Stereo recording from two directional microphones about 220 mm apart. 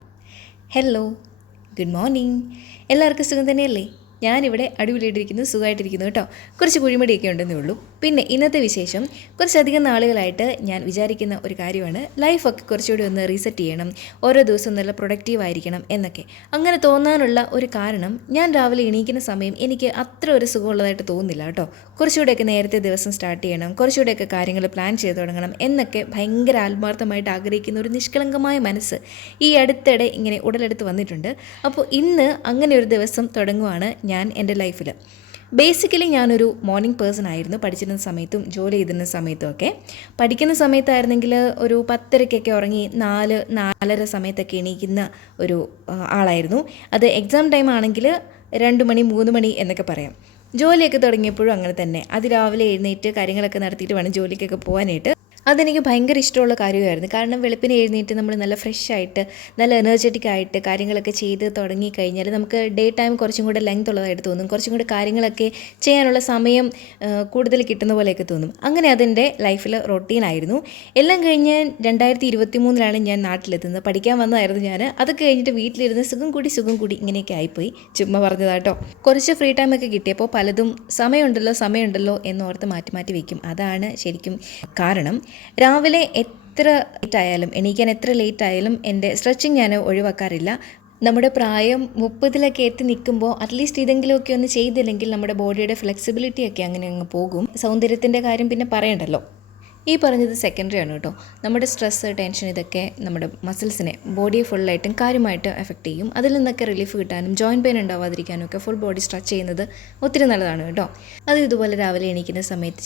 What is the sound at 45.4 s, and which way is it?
A woman's voice, 50° left (ahead or behind).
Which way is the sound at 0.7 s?
45° left (ahead or behind).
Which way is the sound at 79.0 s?
30° left (ahead or behind).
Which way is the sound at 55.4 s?
35° left (ahead or behind).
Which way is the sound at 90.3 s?
40° left (ahead or behind).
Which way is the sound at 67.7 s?
45° left (ahead or behind).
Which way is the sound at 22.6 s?
55° left (ahead or behind).